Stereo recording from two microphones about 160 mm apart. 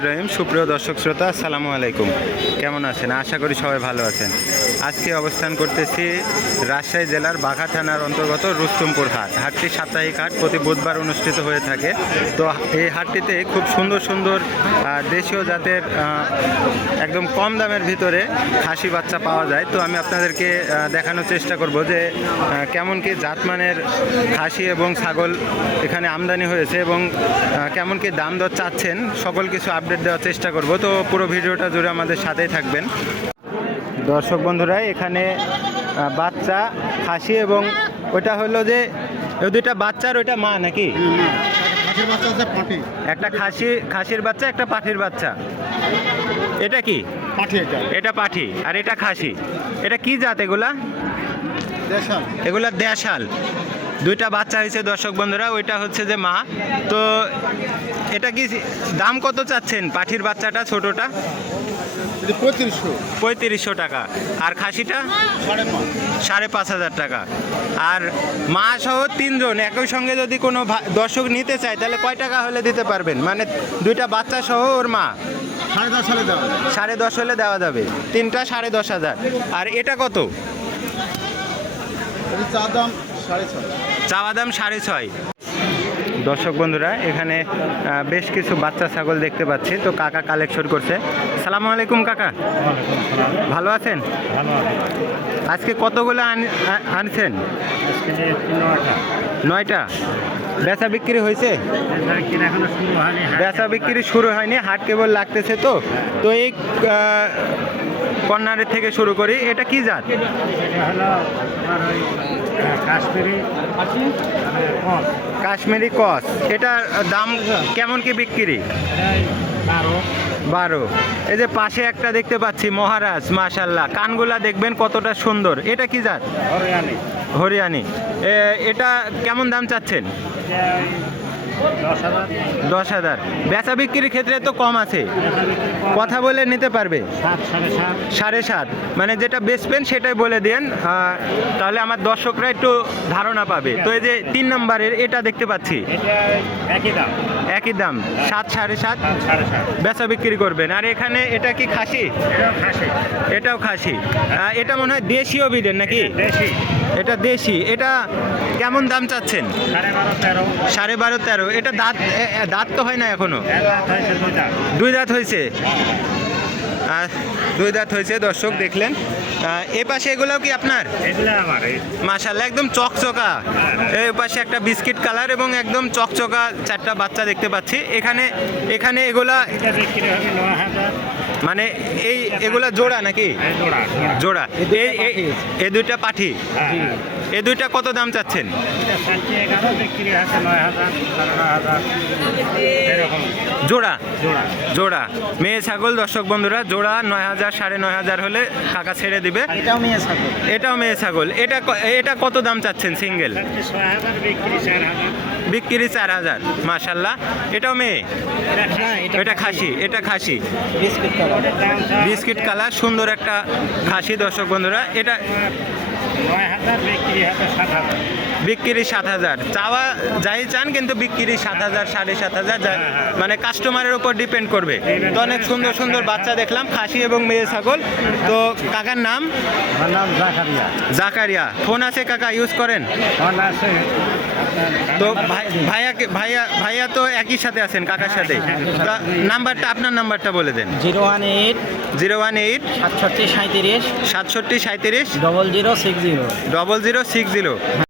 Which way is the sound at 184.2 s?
5° right (ahead or behind).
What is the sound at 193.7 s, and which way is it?
A man's voice, 15° right (ahead or behind).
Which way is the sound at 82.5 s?
30° left (ahead or behind).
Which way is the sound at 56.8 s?
20° right (ahead or behind).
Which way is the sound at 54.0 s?
20° right (ahead or behind).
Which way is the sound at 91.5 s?
15° right (ahead or behind).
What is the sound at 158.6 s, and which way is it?
Speech, 5° right (ahead or behind).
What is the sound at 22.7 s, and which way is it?
Speech, 5° right (ahead or behind).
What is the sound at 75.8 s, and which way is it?
Speech, 60° right (ahead or behind).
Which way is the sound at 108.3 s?
10° right (ahead or behind).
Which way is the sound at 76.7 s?
10° right (ahead or behind).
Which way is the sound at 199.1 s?
5° right (ahead or behind).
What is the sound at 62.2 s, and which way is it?
Speech, 35° right (ahead or behind).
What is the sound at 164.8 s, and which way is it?
Speech, 15° right (ahead or behind).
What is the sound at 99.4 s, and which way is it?
Speech, 15° right (ahead or behind).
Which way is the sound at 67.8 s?
5° right (ahead or behind).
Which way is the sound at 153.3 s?
15° right (ahead or behind).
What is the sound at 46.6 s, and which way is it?
Speech, 30° right (ahead or behind).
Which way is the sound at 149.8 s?
25° right (ahead or behind).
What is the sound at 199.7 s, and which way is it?
A man's voice, 20° left (ahead or behind).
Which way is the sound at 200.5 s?
10° right (ahead or behind).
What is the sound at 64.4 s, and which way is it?
Speech, 5° right (ahead or behind).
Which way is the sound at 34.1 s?
15° right (ahead or behind).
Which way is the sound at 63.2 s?
5° left (ahead or behind).